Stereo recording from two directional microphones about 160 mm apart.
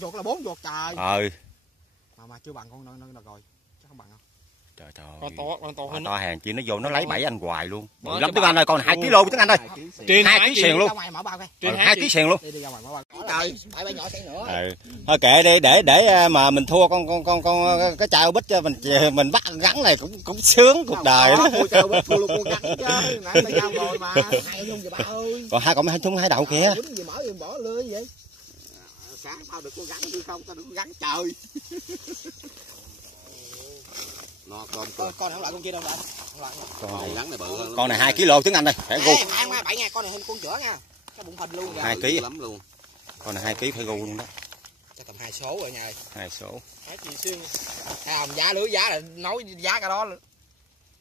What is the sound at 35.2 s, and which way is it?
Speech, 45° right (ahead or behind).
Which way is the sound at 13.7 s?
35° right (ahead or behind).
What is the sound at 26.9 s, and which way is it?
Speech, 30° right (ahead or behind).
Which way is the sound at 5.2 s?
60° right (ahead or behind).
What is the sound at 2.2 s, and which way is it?
Speech, 20° left (ahead or behind).